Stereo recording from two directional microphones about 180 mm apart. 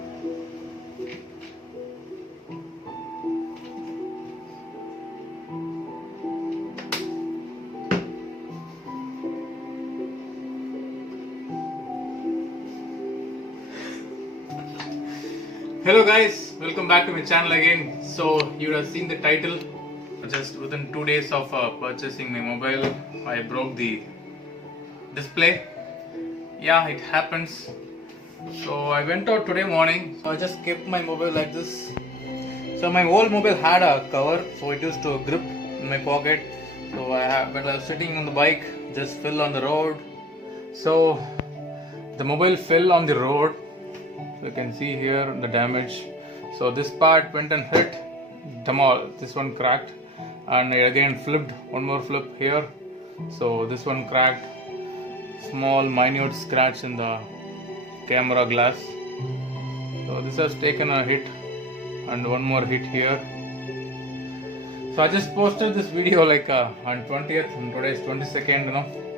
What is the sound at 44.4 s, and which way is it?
Speech, 35° right (ahead or behind).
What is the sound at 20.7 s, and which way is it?
Speech, 5° left (ahead or behind).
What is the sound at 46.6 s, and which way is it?
Speech, 25° right (ahead or behind).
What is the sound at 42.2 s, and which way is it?
Speech, 25° right (ahead or behind).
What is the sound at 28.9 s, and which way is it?
Speech, centre (ahead or behind).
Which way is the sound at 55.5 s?
30° right (ahead or behind).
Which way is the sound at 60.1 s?
30° right (ahead or behind).